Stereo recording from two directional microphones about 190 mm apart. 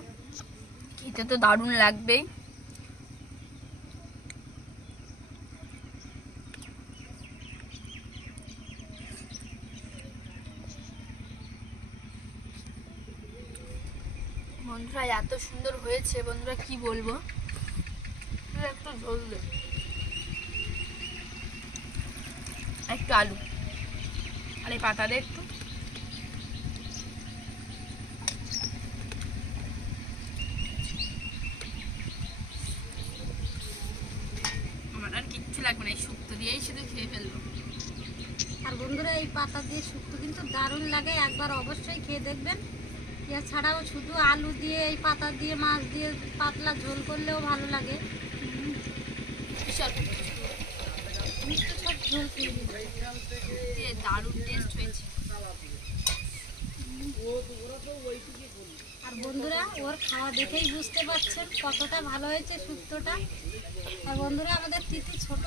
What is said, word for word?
খেতে তো দারুণ লাগবেই। বন্ধুরা এত সুন্দর হয়েছে বন্ধুরা কি বলবো, একটু ঝোল দে, একটু আলু আর এই পাতা দে একটু। আমার আর কিচ্ছু লাগবে না, এই শুক্তো দিয়েই শুধু খেয়ে ফেলবো। আর বন্ধুরা এই পাতা দিয়ে শুক্তো কিন্তু দারুণ লাগে, একবার অবশ্যই খেয়ে দেখবেন। এছাড়াও শুধু আলু দিয়ে এই পাতা দিয়ে মাছ দিয়ে পাতলা ঝোল করলেও ভালো লাগে। দারুণ টেস্ট হয়েছে। আর বন্ধুরা ওর খাওয়া দেখেই বুঝতে পারছেন কতটা ভালো হয়েছে শুক্তোটা। আর বন্ধুরা আমাদের তিথি ছোট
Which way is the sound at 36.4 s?
5° right (ahead or behind).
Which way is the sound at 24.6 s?
5° right (ahead or behind).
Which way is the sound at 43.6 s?
15° left (ahead or behind).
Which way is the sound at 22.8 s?
5° left (ahead or behind).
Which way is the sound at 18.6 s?
5° left (ahead or behind).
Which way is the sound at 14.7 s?
5° left (ahead or behind).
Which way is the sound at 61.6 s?
15° left (ahead or behind).